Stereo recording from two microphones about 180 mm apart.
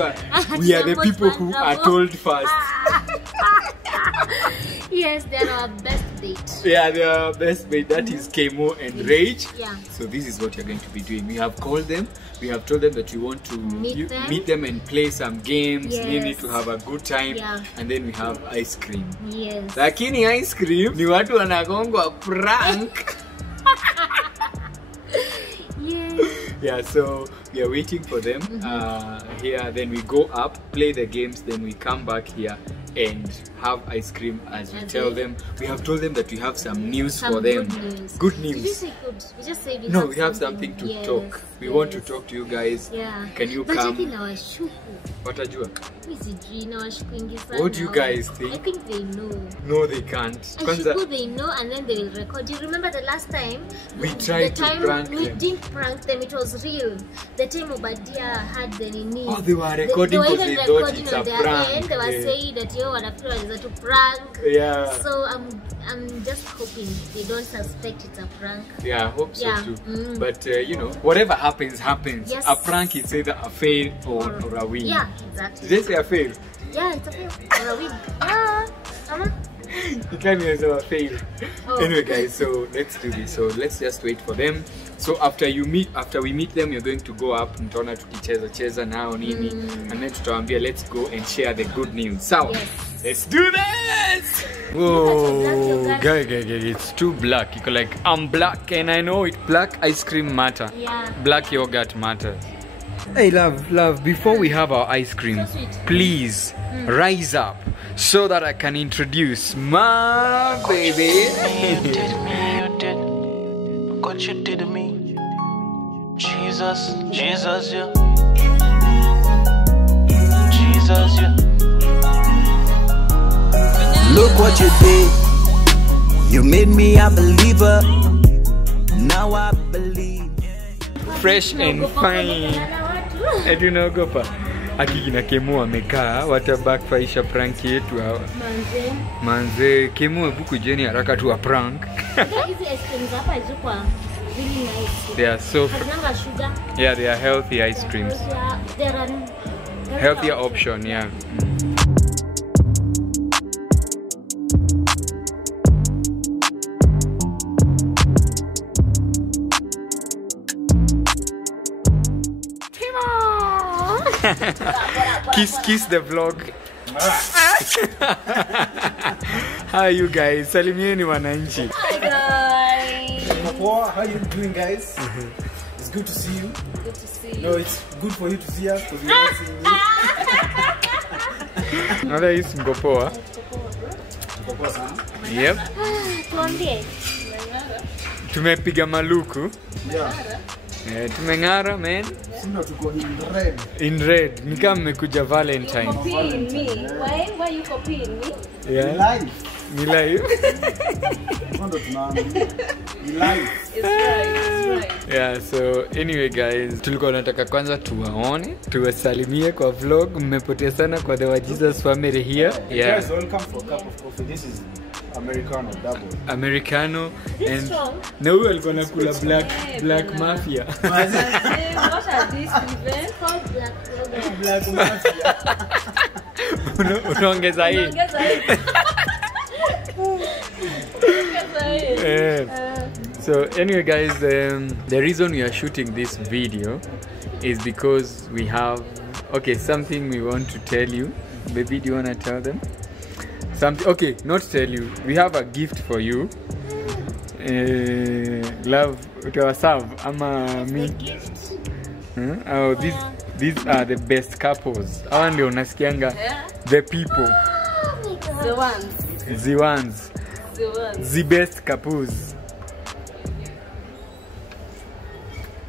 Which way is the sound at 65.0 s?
20° right (ahead or behind).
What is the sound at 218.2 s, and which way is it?
A man's voice, 30° left (ahead or behind).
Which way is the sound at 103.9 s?
20° left (ahead or behind).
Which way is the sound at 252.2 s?
Centre (ahead or behind).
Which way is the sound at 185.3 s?
Centre (ahead or behind).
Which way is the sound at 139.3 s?
10° left (ahead or behind).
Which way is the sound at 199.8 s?
15° left (ahead or behind).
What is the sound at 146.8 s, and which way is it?
Speech, 5° right (ahead or behind).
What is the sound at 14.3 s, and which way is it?
Speech, 5° left (ahead or behind).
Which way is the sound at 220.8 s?
Centre (ahead or behind).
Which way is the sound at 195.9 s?
Centre (ahead or behind).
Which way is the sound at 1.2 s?
20° right (ahead or behind).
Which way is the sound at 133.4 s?
20° left (ahead or behind).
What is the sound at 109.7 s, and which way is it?
Music, 10° left (ahead or behind).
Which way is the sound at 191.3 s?
10° right (ahead or behind).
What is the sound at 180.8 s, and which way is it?
Chuckle, 5° left (ahead or behind).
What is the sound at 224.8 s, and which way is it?
Chuckle, 5° right (ahead or behind).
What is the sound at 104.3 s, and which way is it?
Speech, centre (ahead or behind).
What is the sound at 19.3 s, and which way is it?
Speech, 15° right (ahead or behind).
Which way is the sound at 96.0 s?
Centre (ahead or behind).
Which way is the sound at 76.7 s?
15° right (ahead or behind).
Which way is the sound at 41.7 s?
5° left (ahead or behind).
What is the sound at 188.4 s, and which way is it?
Speech, 15° left (ahead or behind).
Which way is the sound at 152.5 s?
Centre (ahead or behind).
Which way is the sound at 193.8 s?
15° left (ahead or behind).